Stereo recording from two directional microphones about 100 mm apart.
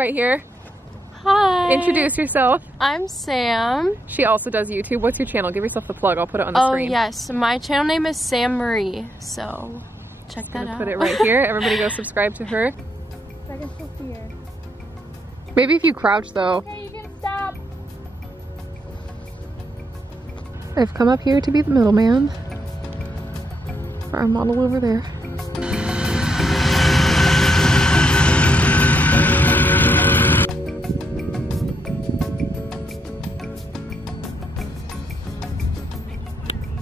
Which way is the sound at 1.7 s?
15° right (ahead or behind).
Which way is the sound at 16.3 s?
55° right (ahead or behind).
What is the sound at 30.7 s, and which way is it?
Music, 5° left (ahead or behind).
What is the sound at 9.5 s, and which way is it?
Speech, 25° right (ahead or behind).